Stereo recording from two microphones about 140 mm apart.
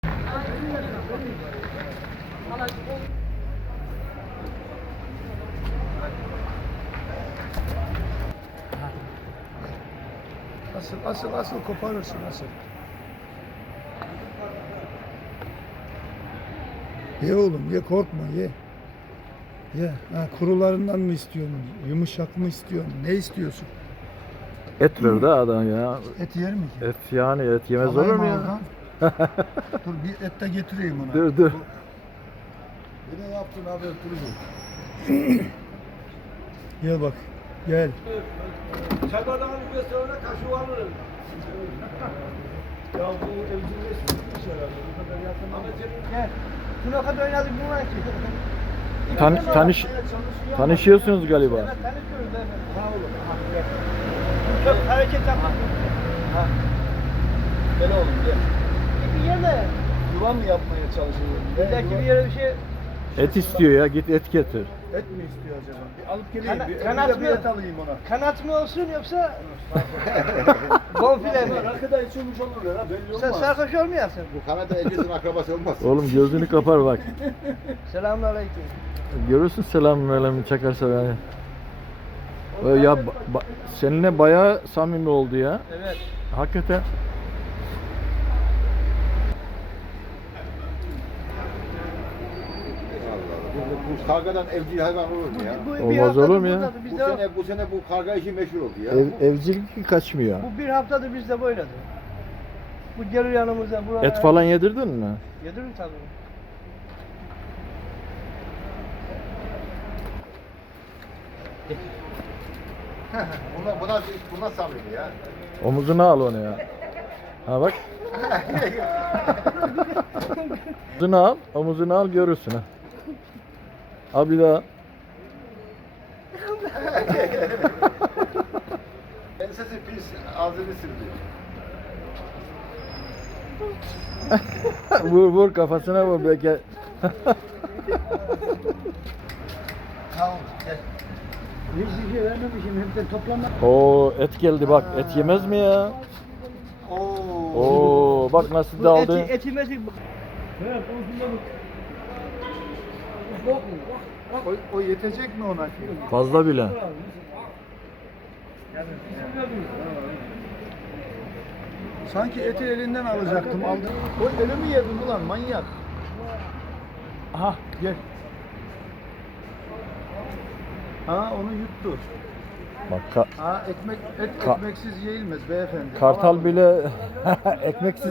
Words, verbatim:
Asıl, asıl, asıl koparırsın, asıl. Ye oğlum, ye, korkma, ye. Ye. Ha, kurularından mı istiyorsun, yumuşak mı istiyorsun, ne istiyorsun? Et ver de adam ya. Et yer mi ki? Et yani, et yemez olur mu ya? Dur bir et de getireyim ona. Dur dur. Ne yaptın abi, duruyor. Gel bak, gel. Çabadan bir sonra kaşığı alırım. Ya bu evcilleşmiş herhalde. Bu kadar yakın. Ama gel. Buna kadar oynadık bu var ki. Tan tanış tanışıyorsunuz galiba. Evet, tanışıyoruz efendim. Ha oğlum. Çok hareket yapma. Ha. Gel oğlum gel. Bir yere yuva mı yapmaya çalışıyorsun? Belki bir yere bir şey. Et istiyor ya, git et getir. Et mi istiyor acaba? Bir alıp geleyim. Kana, bir, kanat mı? Bir et alayım ona. Kanat mı olsun yoksa? Bonfile mi? Arkada içilmiş olurlar ha, belli olmaz. Sen sarhoş olmayasın. Bu kanada Ediz'in akrabası olmaz. Oğlum gözünü kapar bak. Selamünaleyküm. Görürsün selamünaleyküm çakarsa yani. Evet, ya ba ba seninle bayağı samimi oldu ya. Evet. Hakikaten. Bu kargadan evcil hayvan olur mu ya? Bu, bu, Olmaz olur mu ya? Bu sene, bu sene bu karga işi meşhur oldu ya. Ev, evcilik kaçmıyor. Bu bir haftadır bizde böyledir. Bu gelir yanımıza. Buralara... Et falan yedirdin mi? Yedirdim tabii. buna, buna, buna sarıldı ya. Omuzuna al onu ya. Ha bak. Omuzunu al, omuzunu al görürsün ha. Al bir daha. Ensesi pis, ağzını sildi. Vur vur kafasına vur belki. Tamam, gel. Bir şey vermemişim, hep de toplama. Oo, et geldi bak, et yemez mi ya? Oo, Oo bak nasıl daldı. Et, et yemez mi? Evet, olsun O, o yetecek mi ona ki? Fazla bile. Sanki eti elinden alacaktım, aldım. O elimi yedim ulan manyak. Aha gel. Ha onu yuttu. Bak ha ekmek et Ka ekmeksiz yenilmez beyefendi. Kartal bile ekmeksiz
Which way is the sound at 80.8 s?
15° right (ahead or behind).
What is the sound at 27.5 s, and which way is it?
A man's voice, 35° right (ahead or behind).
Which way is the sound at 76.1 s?
30° right (ahead or behind).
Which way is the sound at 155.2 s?
25° right (ahead or behind).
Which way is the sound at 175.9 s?
35° right (ahead or behind).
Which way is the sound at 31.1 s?
25° right (ahead or behind).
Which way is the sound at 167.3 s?
20° right (ahead or behind).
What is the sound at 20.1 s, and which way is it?
Speech, 40° left (ahead or behind).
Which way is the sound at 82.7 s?
35° right (ahead or behind).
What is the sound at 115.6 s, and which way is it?
Speech, 10° right (ahead or behind).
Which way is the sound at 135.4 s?
40° right (ahead or behind).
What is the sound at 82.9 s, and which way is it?
Speech, 15° right (ahead or behind).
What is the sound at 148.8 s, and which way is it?
Speech, centre (ahead or behind).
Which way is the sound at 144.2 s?
45° right (ahead or behind).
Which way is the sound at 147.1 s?
15° right (ahead or behind).